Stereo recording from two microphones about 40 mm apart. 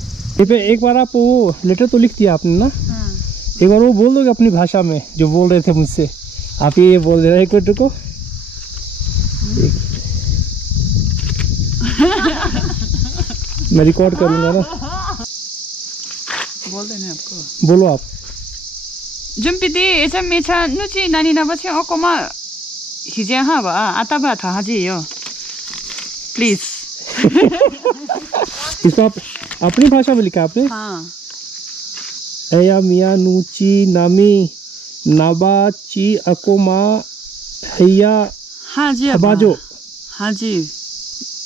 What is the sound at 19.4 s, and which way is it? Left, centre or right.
Speech, left.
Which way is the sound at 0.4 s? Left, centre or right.
Left.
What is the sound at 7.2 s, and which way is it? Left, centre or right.
Speech, left.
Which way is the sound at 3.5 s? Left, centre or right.
Left.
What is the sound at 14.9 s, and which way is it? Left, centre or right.
Bleat, left.